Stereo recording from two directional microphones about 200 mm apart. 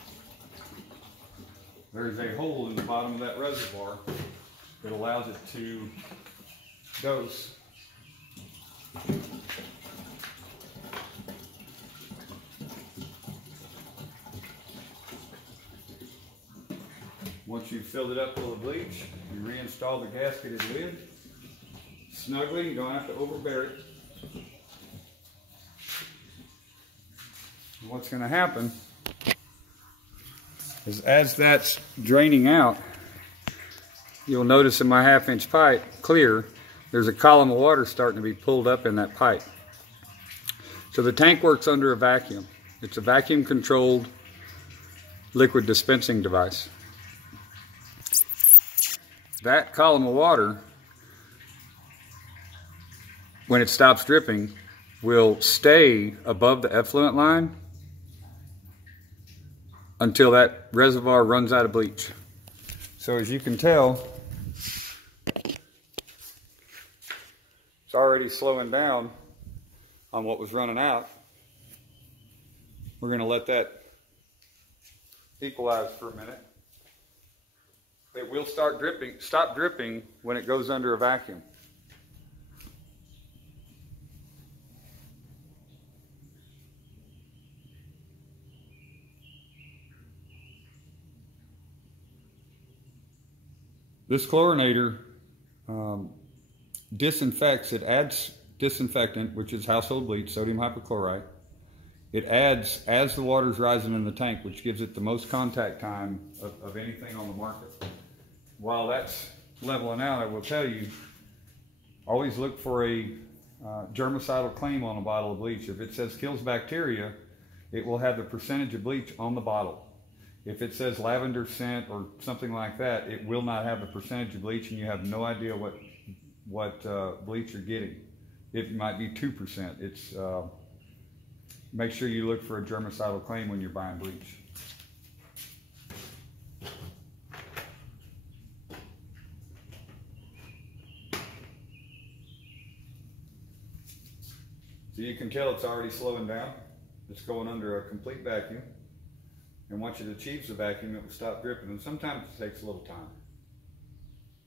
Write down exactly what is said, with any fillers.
there's a hole in the bottom of that reservoir that allows it to dose. Once you've filled it up full of bleach, you reinstall the gasketed lid snugly. You don't have to overbear it. What's going to happen is as that's draining out, you'll notice in my half inch pipe clear, there's a column of water starting to be pulled up in that pipe. So the tank works under a vacuum. It's a vacuum controlled liquid dispensing device. That column of water, when it stops dripping, will stay above the effluent line until that reservoir runs out of bleach. So as you can tell, it's already slowing down on what was running out. We're going to let that equalize for a minute. It will start dripping, stop dripping when it goes under a vacuum. This chlorinator um, disinfects, it adds disinfectant, which is household bleach, sodium hypochlorite. It adds as the water's rising in the tank, which gives it the most contact time of, of anything on the market. While that's leveling out, I will tell you, always look for a uh, germicidal claim on a bottle of bleach. If it says kills bacteria, it will have the percentage of bleach on the bottle. If it says lavender scent or something like that, it will not have the percentage of bleach, and you have no idea what what uh, bleach you're getting. It might be two percent. It's uh, make sure you look for a germicidal claim when you're buying bleach. So you can tell it's already slowing down. It's going under a complete vacuum. And once it achieves the vacuum, it will stop dripping. And sometimes it takes a little time.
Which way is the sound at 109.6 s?
5° left (ahead or behind).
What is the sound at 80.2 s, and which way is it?
A man's voice, 15° right (ahead or behind).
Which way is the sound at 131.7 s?
5° left (ahead or behind).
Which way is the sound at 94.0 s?
30° right (ahead or behind).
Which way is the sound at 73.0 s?
35° right (ahead or behind).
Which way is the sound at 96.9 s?
30° right (ahead or behind).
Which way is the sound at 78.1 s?
10° left (ahead or behind).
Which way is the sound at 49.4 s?
15° left (ahead or behind).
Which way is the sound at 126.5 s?
5° left (ahead or behind).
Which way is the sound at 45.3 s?
25° left (ahead or behind).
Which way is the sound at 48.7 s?
45° left (ahead or behind).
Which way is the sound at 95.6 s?
30° right (ahead or behind).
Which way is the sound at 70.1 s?
35° right (ahead or behind).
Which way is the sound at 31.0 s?
45° left (ahead or behind).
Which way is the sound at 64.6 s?
45° right (ahead or behind).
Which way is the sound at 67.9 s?
20° right (ahead or behind).